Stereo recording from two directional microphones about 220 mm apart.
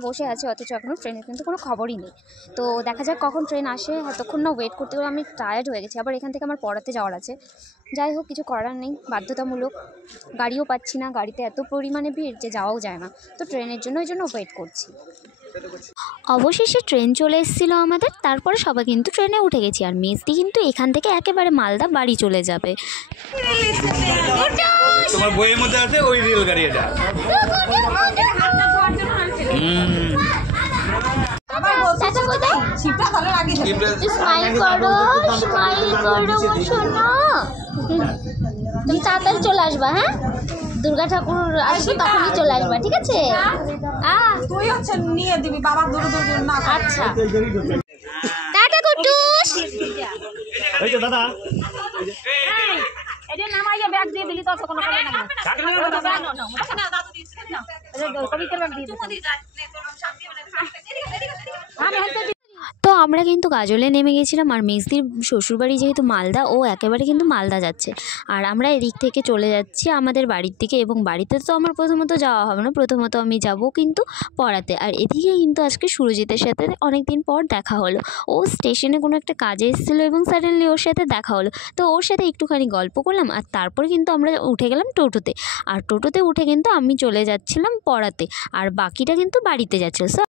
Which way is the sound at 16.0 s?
50° left (ahead or behind).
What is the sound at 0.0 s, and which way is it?
A woman's voice, 5° left (ahead or behind).